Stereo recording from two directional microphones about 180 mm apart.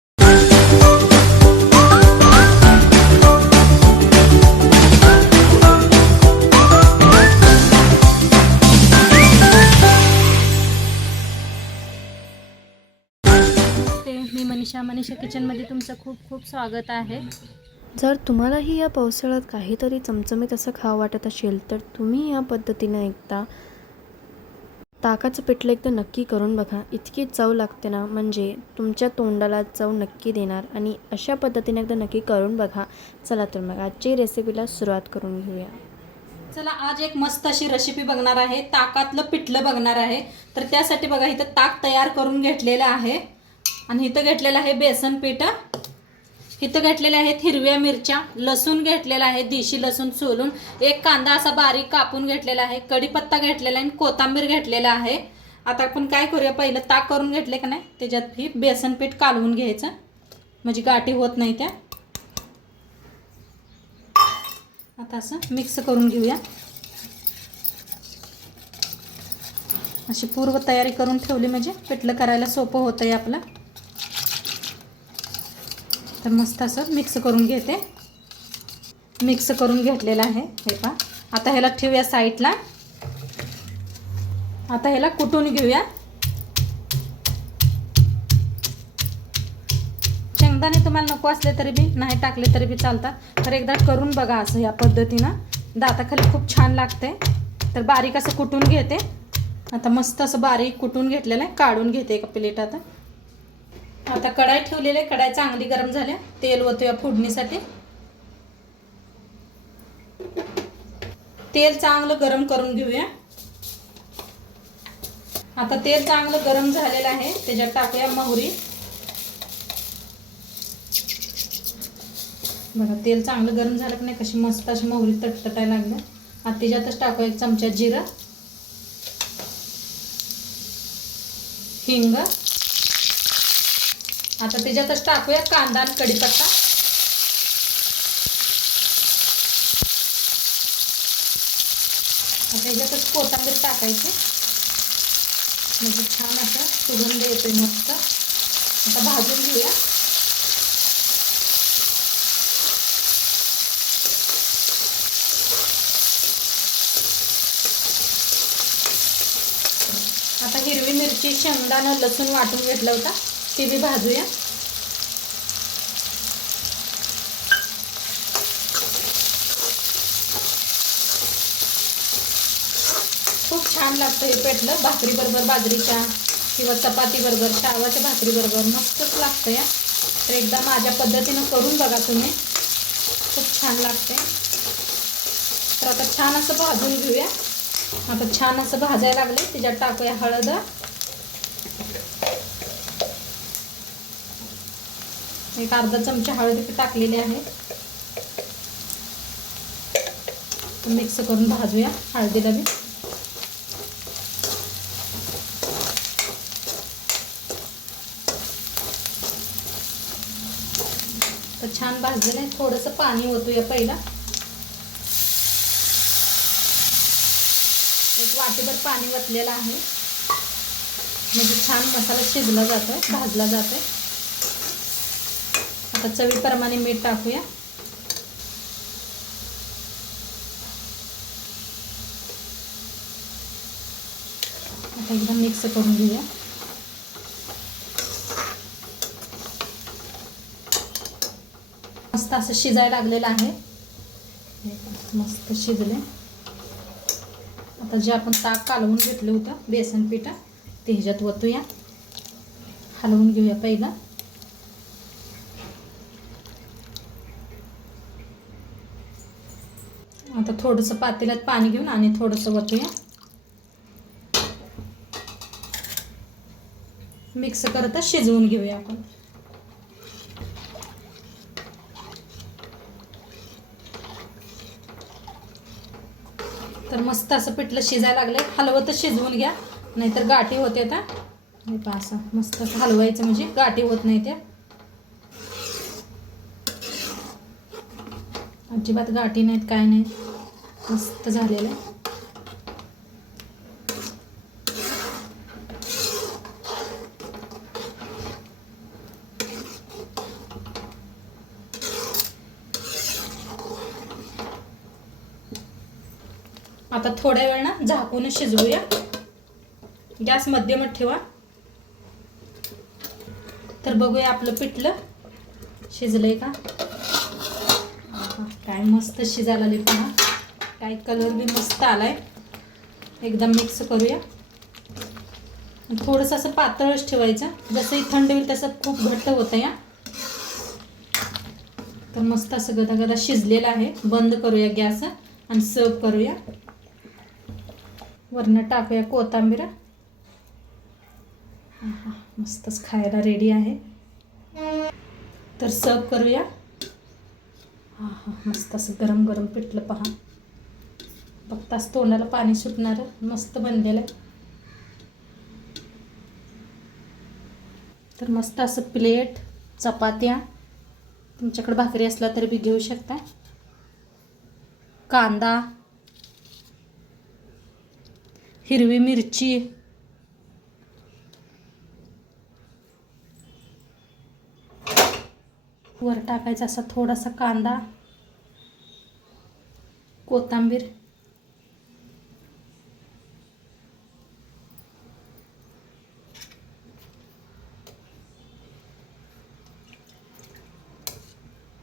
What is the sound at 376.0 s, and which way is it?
A woman's voice, 25° left (ahead or behind).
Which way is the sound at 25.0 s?
40° left (ahead or behind).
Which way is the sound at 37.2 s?
35° left (ahead or behind).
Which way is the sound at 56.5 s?
30° left (ahead or behind).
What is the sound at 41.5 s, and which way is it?
Speech, 35° left (ahead or behind).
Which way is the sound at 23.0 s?
35° left (ahead or behind).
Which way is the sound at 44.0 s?
35° left (ahead or behind).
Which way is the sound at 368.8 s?
5° left (ahead or behind).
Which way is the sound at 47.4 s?
25° left (ahead or behind).